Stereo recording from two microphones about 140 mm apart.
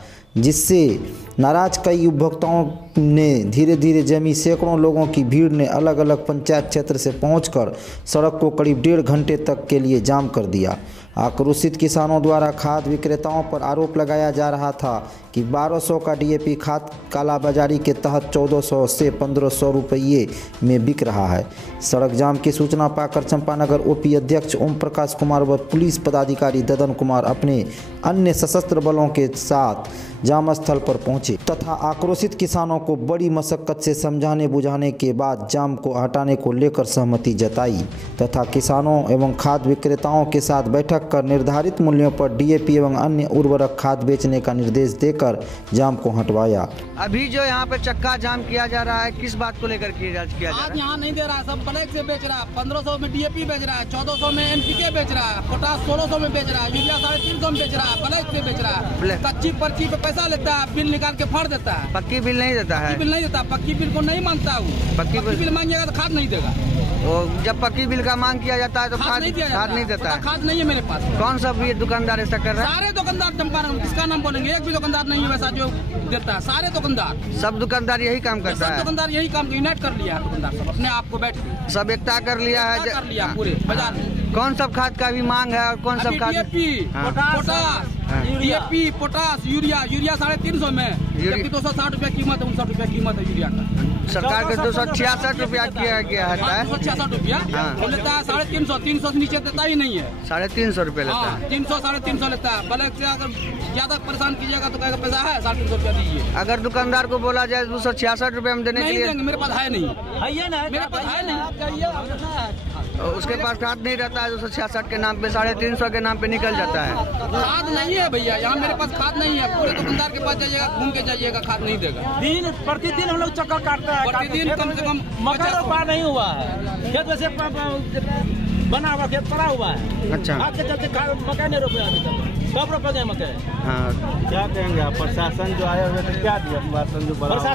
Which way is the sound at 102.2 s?
55° right (ahead or behind).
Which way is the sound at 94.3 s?
15° right (ahead or behind).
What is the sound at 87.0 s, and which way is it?
Speech, 10° right (ahead or behind).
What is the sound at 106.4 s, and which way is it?
A man's voice, 20° right (ahead or behind).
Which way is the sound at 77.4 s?
20° right (ahead or behind).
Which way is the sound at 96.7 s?
55° right (ahead or behind).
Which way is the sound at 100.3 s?
20° right (ahead or behind).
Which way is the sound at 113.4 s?
20° right (ahead or behind).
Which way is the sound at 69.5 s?
20° right (ahead or behind).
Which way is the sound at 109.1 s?
55° right (ahead or behind).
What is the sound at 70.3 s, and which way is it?
Speech, 55° right (ahead or behind).